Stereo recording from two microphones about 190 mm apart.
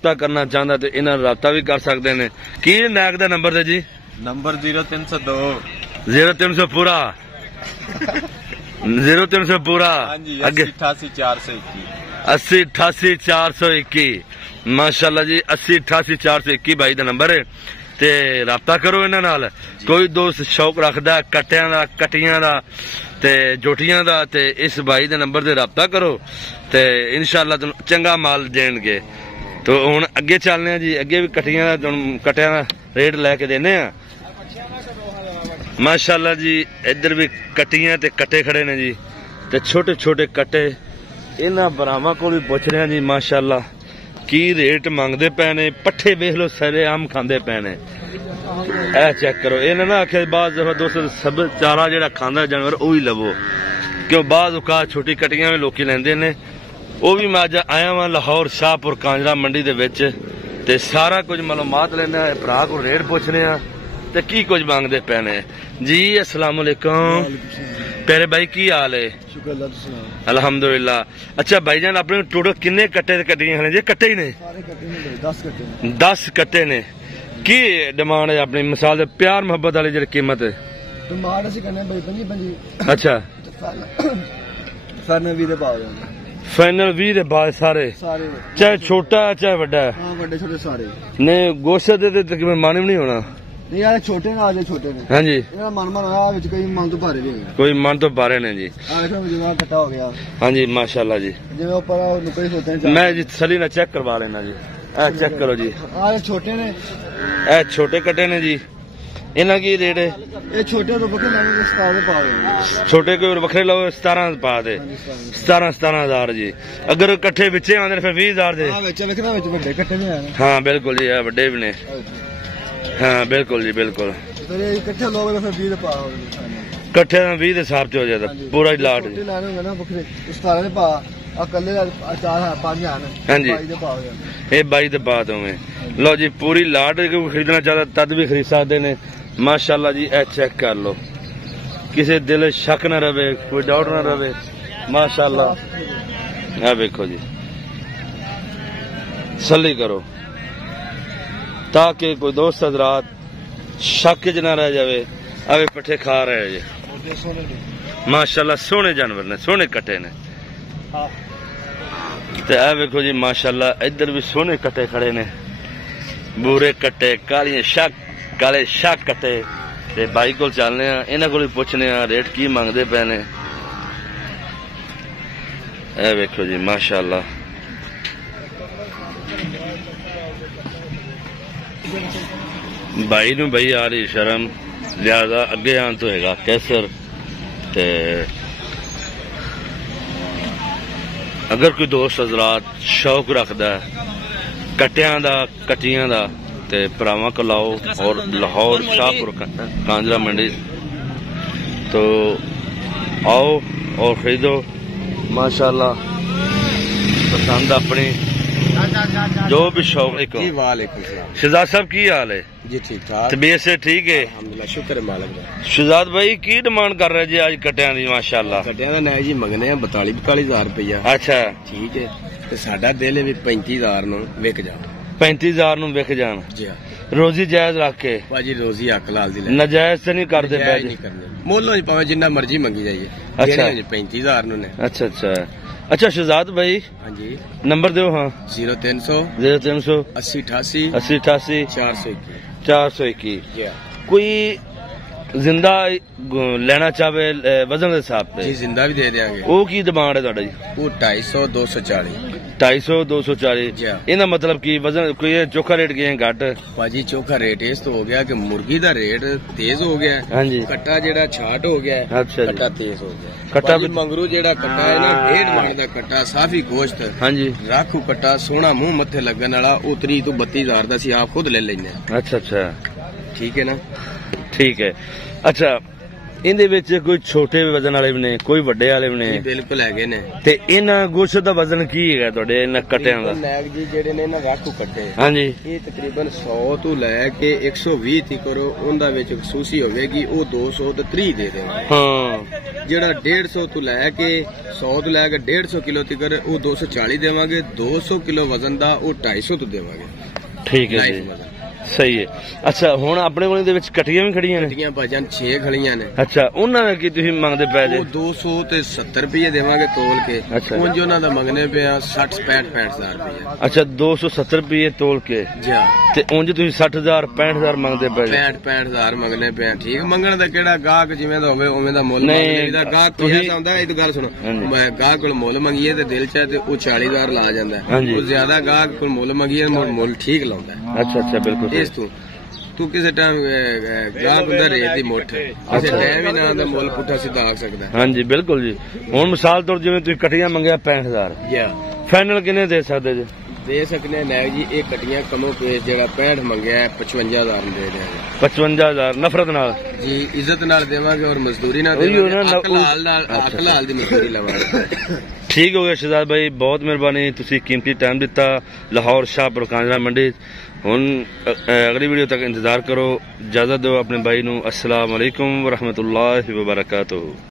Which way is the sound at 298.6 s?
60° left (ahead or behind).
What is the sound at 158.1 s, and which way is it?
Speech, centre (ahead or behind).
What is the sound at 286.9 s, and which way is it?
Speech, 60° left (ahead or behind).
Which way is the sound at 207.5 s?
Centre (ahead or behind).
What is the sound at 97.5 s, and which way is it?
A man's voice, centre (ahead or behind).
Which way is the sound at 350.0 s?
60° left (ahead or behind).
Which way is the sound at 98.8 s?
60° left (ahead or behind).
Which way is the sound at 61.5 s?
15° left (ahead or behind).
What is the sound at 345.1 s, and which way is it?
Speech, 45° left (ahead or behind).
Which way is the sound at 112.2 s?
40° left (ahead or behind).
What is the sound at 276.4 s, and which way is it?
A man's voice, 20° left (ahead or behind).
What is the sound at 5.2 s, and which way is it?
Speech, 15° right (ahead or behind).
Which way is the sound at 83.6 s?
25° left (ahead or behind).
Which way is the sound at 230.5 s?
65° left (ahead or behind).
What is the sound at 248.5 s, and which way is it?
A man's voice, 60° left (ahead or behind).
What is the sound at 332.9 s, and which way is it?
A man's voice, 60° left (ahead or behind).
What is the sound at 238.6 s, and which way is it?
A man's voice, 60° left (ahead or behind).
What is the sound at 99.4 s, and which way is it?
Speech, 35° left (ahead or behind).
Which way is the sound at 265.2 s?
45° left (ahead or behind).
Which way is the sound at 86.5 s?
Centre (ahead or behind).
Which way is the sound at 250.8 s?
60° left (ahead or behind).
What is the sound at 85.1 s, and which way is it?
A man's voice, 35° left (ahead or behind).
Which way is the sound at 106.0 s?
25° right (ahead or behind).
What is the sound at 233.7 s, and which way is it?
A man's voice, 65° left (ahead or behind).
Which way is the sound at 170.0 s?
Centre (ahead or behind).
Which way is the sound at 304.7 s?
60° left (ahead or behind).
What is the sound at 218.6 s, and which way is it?
Speech, 30° left (ahead or behind).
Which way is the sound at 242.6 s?
Centre (ahead or behind).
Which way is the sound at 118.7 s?
50° right (ahead or behind).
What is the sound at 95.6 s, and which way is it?
Speech, 40° left (ahead or behind).